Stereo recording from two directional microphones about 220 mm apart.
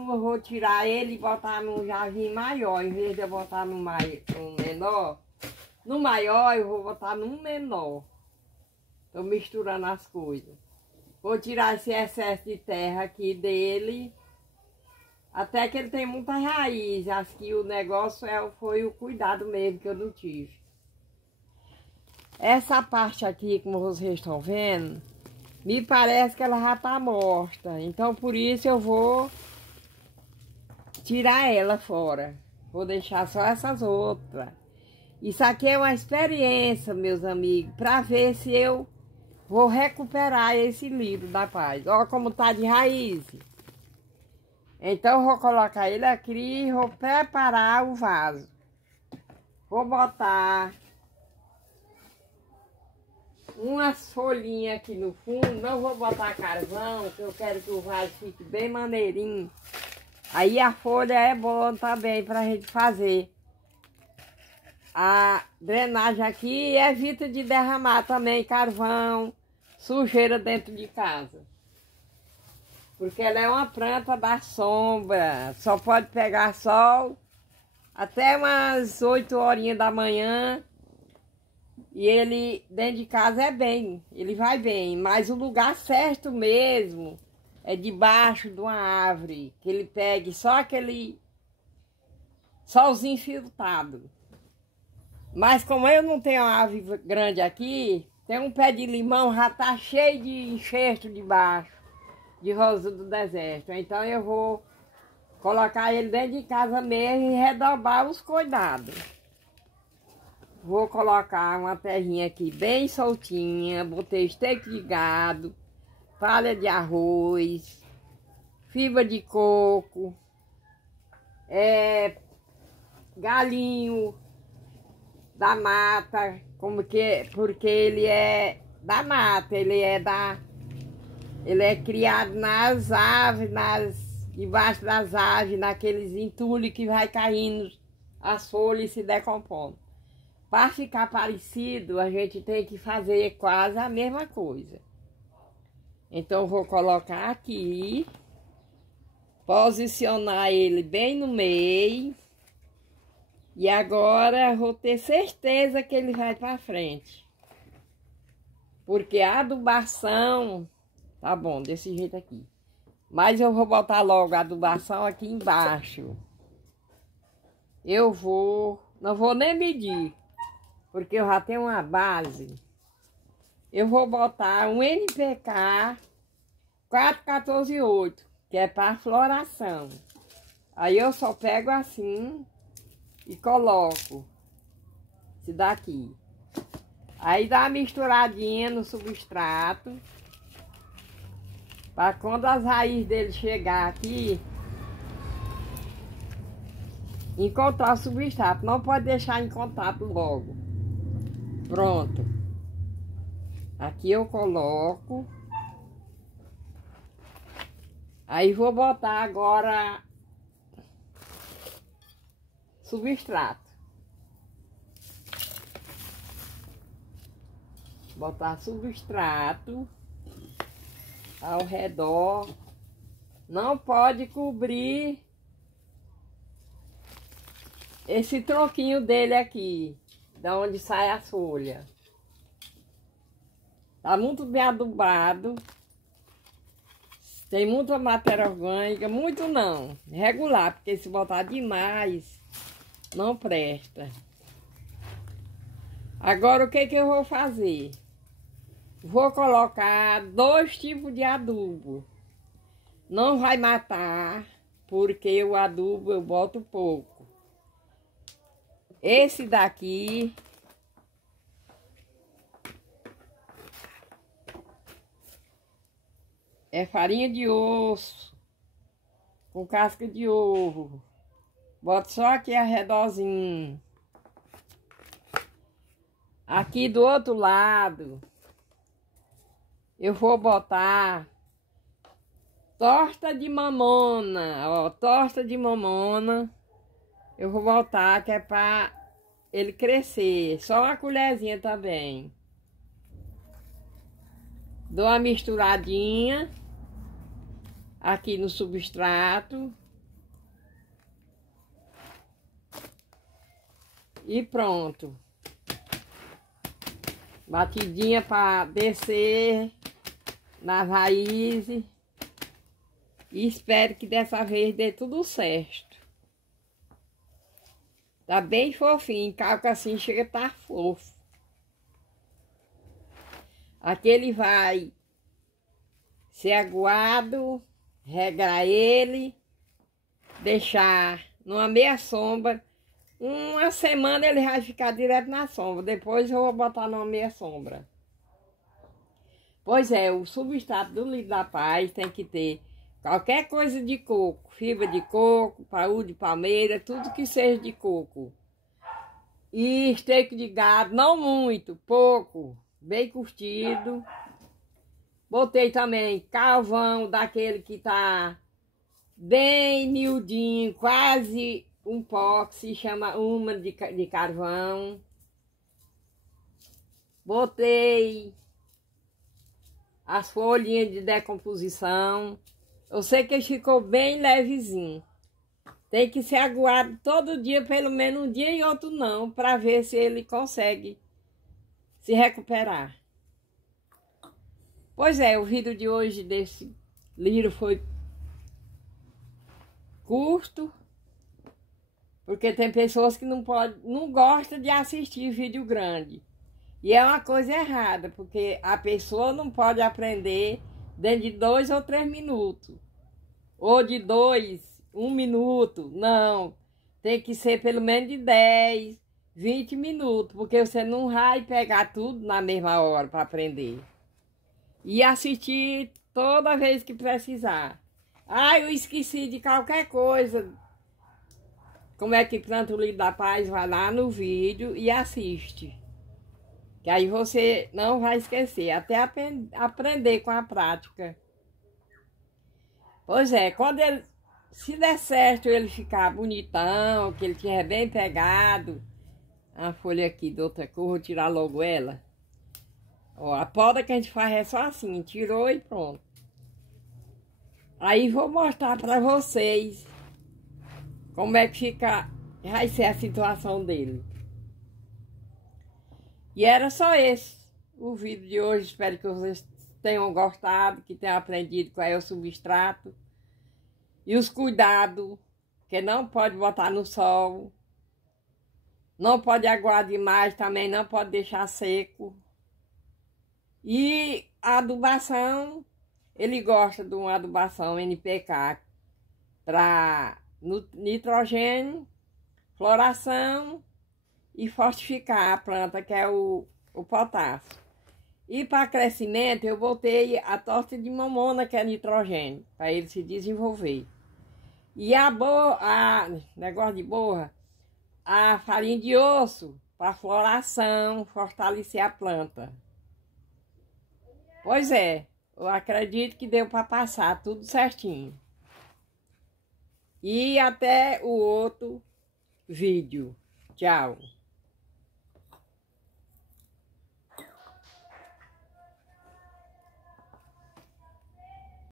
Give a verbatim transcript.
Eu vou tirar ele e botar no jardim maior, em vez de eu botar no, mai, no menor. No maior eu vou botar no menor. Tô misturando as coisas. Vou tirar esse excesso de terra aqui dele. Até que ele tem muita raiz. Acho que o negócio é, foi o cuidado mesmo que eu não tive. Essa parte aqui, como vocês estão vendo, me parece que ela já tá morta. Então por isso eu vou tirar ela fora. Vou deixar só essas outras. Isso aqui é uma experiência, meus amigos, para ver se eu vou recuperar esse lírio da paz. Olha como tá de raiz. Então eu vou colocar ele aqui e vou preparar o vaso. Vou botar umas folhinhas aqui no fundo. Não vou botar carvão, que eu quero que o vaso fique bem maneirinho. Aí a folha é boa também pra gente fazer. A drenagem aqui evita de derramar também carvão, sujeira dentro de casa. Porque ela é uma planta da sombra, só pode pegar sol até umas oito horinhas da manhã. E ele dentro de casa é bem, ele vai bem. Mas o lugar certo mesmo é debaixo de uma árvore, que ele pegue só aquele solzinho filtrado. Mas como eu não tenho uma árvore grande aqui, tem um pé de limão, já tá cheio de enxerto debaixo, de rosa do deserto. Então eu vou colocar ele dentro de casa mesmo e redobrar os cuidados. Vou colocar uma terrinha aqui bem soltinha, botei esteco de gado, palha de arroz, fibra de coco, é, galinho da mata, como que, porque ele é da mata, ele é da, ele é criado nas árvores, nas, debaixo das árvores, naqueles entulhos que vai caindo as folhas e se decompondo. Para ficar parecido, a gente tem que fazer quase a mesma coisa. Então, eu vou colocar aqui, posicionar ele bem no meio. E agora, eu vou ter certeza que ele vai para frente. Porque a adubação, tá bom, desse jeito aqui. Mas eu vou botar logo a adubação aqui embaixo. Eu vou, não vou nem medir, porque eu já tenho uma base. Eu vou botar um N P K quatro quatorze oito, que é para floração. Aí eu só pego assim e coloco esse daqui. Aí dá uma misturadinha no substrato, para quando as raízes dele chegar aqui, encontrar o substrato. Não pode deixar em contato logo. Pronto. Aqui eu coloco. Aí vou botar agora substrato. Botar substrato ao redor. Não pode cobrir esse tronquinho dele aqui, da onde sai as folhas. Tá muito bem adubado. Tem muita matéria orgânica, muito não, regular, porque se botar demais, não presta. Agora o que que eu vou fazer? Vou colocar dois tipos de adubo. Não vai matar, porque o adubo eu boto pouco. Esse daqui é farinha de osso, com casca de ovo. Boto só aqui arredorzinho. Aqui do outro lado, eu vou botar torta de mamona, ó, torta de mamona. Eu vou botar que é pra ele crescer, só uma colherzinha também. Dou uma misturadinha aqui no substrato. E pronto. Batidinha para descer na raiz. E espero que dessa vez dê tudo certo. Tá bem fofinho, calca assim chega a tá fofo. Aqui ele vai ser aguado, regar ele, deixar numa meia sombra. Uma semana ele vai ficar direto na sombra. Depois eu vou botar numa meia sombra. Pois é, o substrato do Livro da Paz tem que ter qualquer coisa de coco. Fibra de coco, paú de palmeira, tudo que seja de coco. E esterco de gado, não muito, pouco, bem curtido. Botei também carvão daquele que tá bem miudinho, quase um pó, que se chama uma de, de carvão. Botei as folhinhas de decomposição. Eu sei que ele ficou bem levezinho. Tem que ser aguado todo dia, pelo menos um dia e outro não, para ver se ele consegue se recuperar. Pois é, o vídeo de hoje desse livro foi curto. Porque tem pessoas que não, pode, não gostam de assistir vídeo grande. E é uma coisa errada, porque a pessoa não pode aprender dentro de dois ou três minutos. Ou de dois, um minuto. Não. Tem que ser pelo menos de dez, vinte minutos. Porque você não vai pegar tudo na mesma hora para aprender. E assistir toda vez que precisar. Ah, eu esqueci de qualquer coisa. Como é que planta o Livro da Paz? Vai lá no vídeo e assiste. Que aí você não vai esquecer. Até aprender com a prática. Pois é, quando ele, se der certo ele ficar bonitão, que ele estiver bem pegado. A folha aqui de outra cor, vou tirar logo ela. Ó, a poda que a gente faz é só assim, tirou e pronto. Aí vou mostrar para vocês como é que fica, vai ser a situação dele. E era só esse o vídeo de hoje. Espero que vocês tenham gostado, que tenham aprendido qual é o substrato. E os cuidados, que não pode botar no sol. Não pode aguar demais, também não pode deixar seco. E a adubação, ele gosta de uma adubação N P K para nitrogênio, floração e fortificar a planta, que é o, o potássio. E para crescimento eu botei a torta de mamona, que é nitrogênio, para ele se desenvolver. E a borra, a negócio de borra, a farinha de osso, para floração, fortalecer a planta. Pois é, eu acredito que deu para passar tudo certinho. E até o outro vídeo. Tchau.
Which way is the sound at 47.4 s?
15° right (ahead or behind).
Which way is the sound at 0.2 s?
20° right (ahead or behind).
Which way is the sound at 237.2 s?
25° right (ahead or behind).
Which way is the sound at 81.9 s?
30° right (ahead or behind).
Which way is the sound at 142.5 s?
15° right (ahead or behind).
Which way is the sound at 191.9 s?
15° right (ahead or behind).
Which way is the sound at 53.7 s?
15° right (ahead or behind).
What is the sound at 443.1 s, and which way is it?
Speech, 30° right (ahead or behind).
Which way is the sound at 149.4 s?
30° right (ahead or behind).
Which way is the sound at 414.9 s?
30° right (ahead or behind).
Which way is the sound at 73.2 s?
20° right (ahead or behind).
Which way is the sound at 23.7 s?
25° right (ahead or behind).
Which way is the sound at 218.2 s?
15° right (ahead or behind).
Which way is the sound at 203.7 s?
25° right (ahead or behind).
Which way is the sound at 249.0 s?
25° right (ahead or behind).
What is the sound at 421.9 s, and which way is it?
Speech, 25° right (ahead or behind).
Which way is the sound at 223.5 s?
15° right (ahead or behind).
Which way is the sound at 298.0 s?
30° right (ahead or behind).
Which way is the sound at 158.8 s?
30° right (ahead or behind).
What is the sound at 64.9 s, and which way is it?
Speech, 20° right (ahead or behind).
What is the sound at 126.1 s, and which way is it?
Speech, 15° right (ahead or behind).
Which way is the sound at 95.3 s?
25° right (ahead or behind).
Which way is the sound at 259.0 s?
30° right (ahead or behind).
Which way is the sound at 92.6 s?
25° right (ahead or behind).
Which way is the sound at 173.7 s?
30° right (ahead or behind).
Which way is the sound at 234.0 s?
25° right (ahead or behind).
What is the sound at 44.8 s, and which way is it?
Speech, 20° right (ahead or behind).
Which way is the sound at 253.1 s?
30° right (ahead or behind).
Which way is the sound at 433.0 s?
30° right (ahead or behind).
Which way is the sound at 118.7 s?
20° right (ahead or behind).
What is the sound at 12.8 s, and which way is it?
Speech, 15° right (ahead or behind).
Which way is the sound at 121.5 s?
15° right (ahead or behind).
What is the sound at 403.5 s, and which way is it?
Speech, 30° right (ahead or behind).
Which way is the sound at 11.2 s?
15° right (ahead or behind).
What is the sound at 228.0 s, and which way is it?
Speech, 25° right (ahead or behind).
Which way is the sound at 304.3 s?
25° right (ahead or behind).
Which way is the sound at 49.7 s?
15° right (ahead or behind).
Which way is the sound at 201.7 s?
25° right (ahead or behind).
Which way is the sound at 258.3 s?
25° right (ahead or behind).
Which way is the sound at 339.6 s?
25° right (ahead or behind).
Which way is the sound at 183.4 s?
25° right (ahead or behind).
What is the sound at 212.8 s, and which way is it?
Speech, 15° right (ahead or behind).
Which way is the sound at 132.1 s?
15° right (ahead or behind).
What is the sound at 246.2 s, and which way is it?
Speech, 30° right (ahead or behind).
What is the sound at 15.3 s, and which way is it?
Speech, 15° right (ahead or behind).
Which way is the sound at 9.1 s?
15° right (ahead or behind).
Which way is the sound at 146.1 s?
25° right (ahead or behind).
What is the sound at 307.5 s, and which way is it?
Speech, 20° right (ahead or behind).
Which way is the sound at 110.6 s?
15° right (ahead or behind).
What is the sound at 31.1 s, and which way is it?
Speech, 25° right (ahead or behind).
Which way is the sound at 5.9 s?
20° right (ahead or behind).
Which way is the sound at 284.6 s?
30° right (ahead or behind).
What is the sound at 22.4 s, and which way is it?
Speech, 25° right (ahead or behind).